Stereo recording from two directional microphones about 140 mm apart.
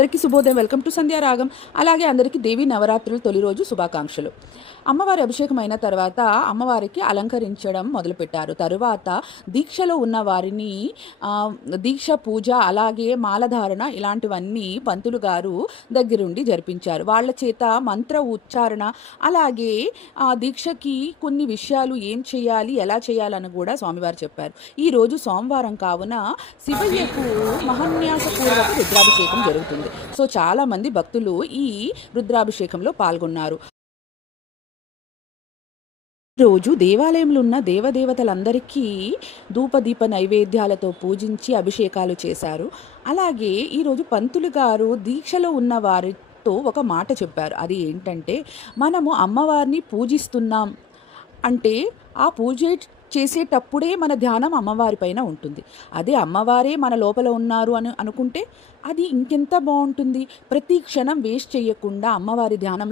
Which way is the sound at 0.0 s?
50° left (ahead or behind).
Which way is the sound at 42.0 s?
50° left (ahead or behind).